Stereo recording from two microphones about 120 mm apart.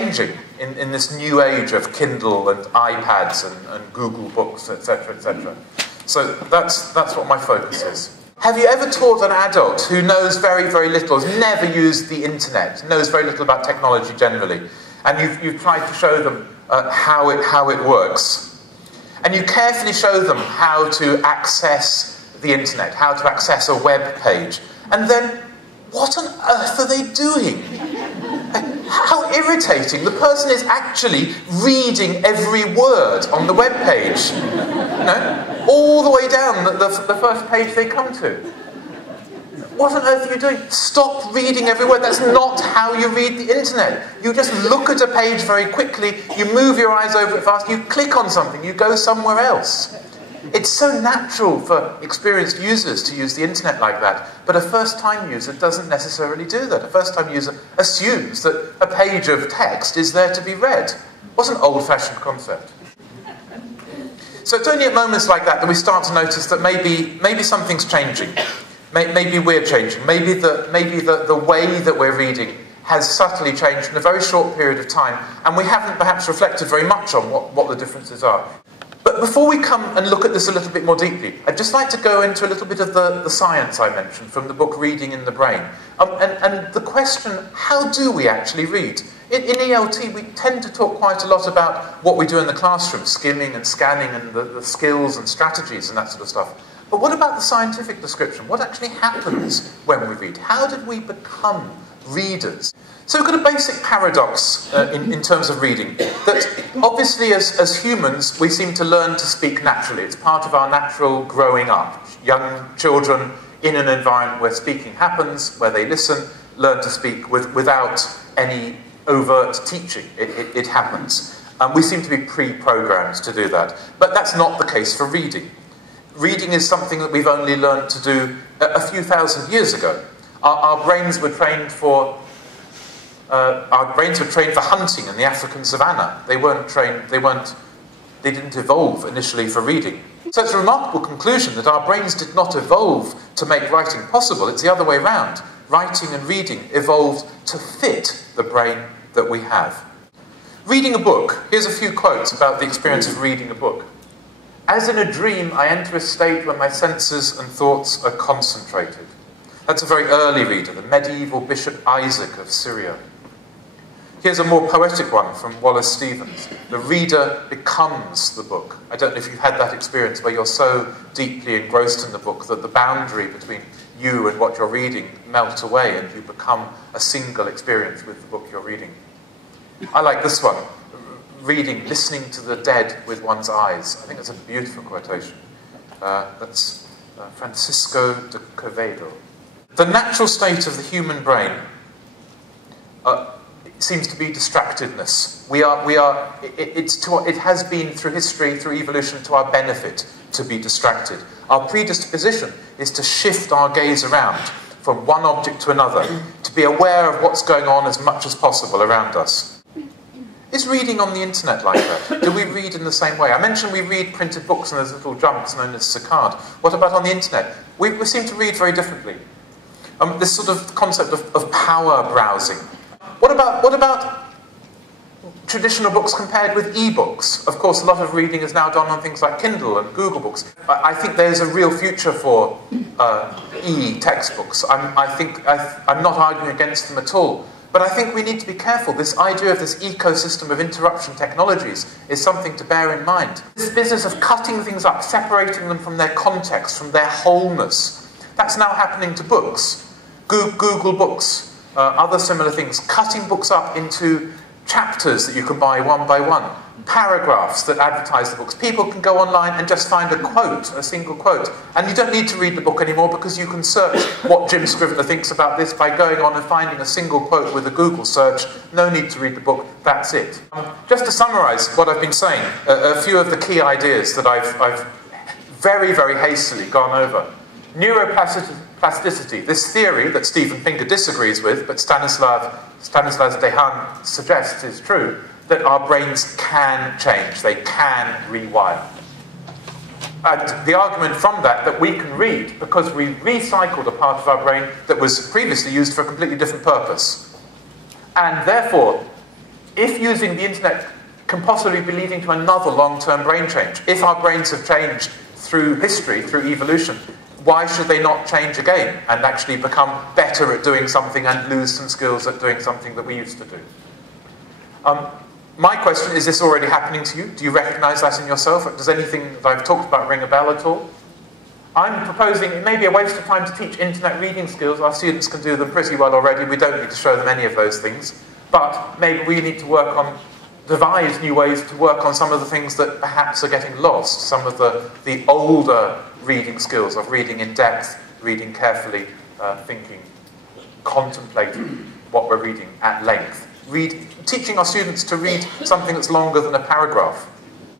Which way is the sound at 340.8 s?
35° left (ahead or behind).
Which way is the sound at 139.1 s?
35° left (ahead or behind).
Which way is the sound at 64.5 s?
35° left (ahead or behind).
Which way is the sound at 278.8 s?
35° left (ahead or behind).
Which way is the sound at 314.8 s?
35° left (ahead or behind).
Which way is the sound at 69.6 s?
35° left (ahead or behind).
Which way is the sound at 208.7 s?
35° left (ahead or behind).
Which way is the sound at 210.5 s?
35° left (ahead or behind).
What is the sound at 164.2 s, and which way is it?
A man's voice, 35° left (ahead or behind).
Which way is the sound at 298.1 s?
35° left (ahead or behind).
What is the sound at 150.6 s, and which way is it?
A man's voice, 35° left (ahead or behind).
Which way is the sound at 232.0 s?
35° left (ahead or behind).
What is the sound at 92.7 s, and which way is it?
A man's voice, 35° left (ahead or behind).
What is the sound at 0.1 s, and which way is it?
A man's voice, 35° left (ahead or behind).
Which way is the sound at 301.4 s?
35° left (ahead or behind).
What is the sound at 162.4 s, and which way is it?
A man's voice, 35° left (ahead or behind).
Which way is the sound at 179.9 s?
35° left (ahead or behind).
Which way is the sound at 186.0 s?
35° left (ahead or behind).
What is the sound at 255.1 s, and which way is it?
A man's voice, 35° left (ahead or behind).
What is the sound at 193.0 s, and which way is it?
A man's voice, 35° left (ahead or behind).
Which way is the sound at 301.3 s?
35° left (ahead or behind).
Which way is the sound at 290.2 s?
35° left (ahead or behind).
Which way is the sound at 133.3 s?
35° left (ahead or behind).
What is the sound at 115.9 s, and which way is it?
A man's voice, 35° left (ahead or behind).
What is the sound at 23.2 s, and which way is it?
A man's voice, 35° left (ahead or behind).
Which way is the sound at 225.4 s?
35° left (ahead or behind).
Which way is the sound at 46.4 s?
35° left (ahead or behind).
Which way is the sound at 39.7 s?
35° left (ahead or behind).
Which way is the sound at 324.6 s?
35° left (ahead or behind).